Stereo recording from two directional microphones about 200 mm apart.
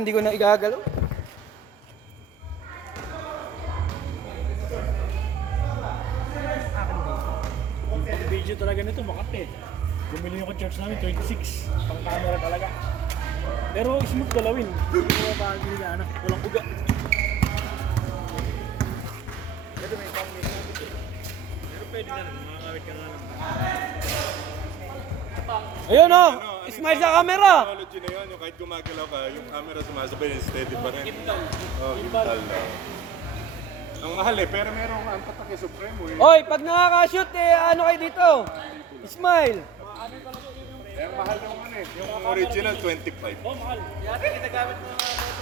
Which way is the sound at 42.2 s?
45° right (ahead or behind).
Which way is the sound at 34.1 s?
25° right (ahead or behind).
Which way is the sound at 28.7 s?
55° right (ahead or behind).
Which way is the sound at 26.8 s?
Centre (ahead or behind).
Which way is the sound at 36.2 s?
25° left (ahead or behind).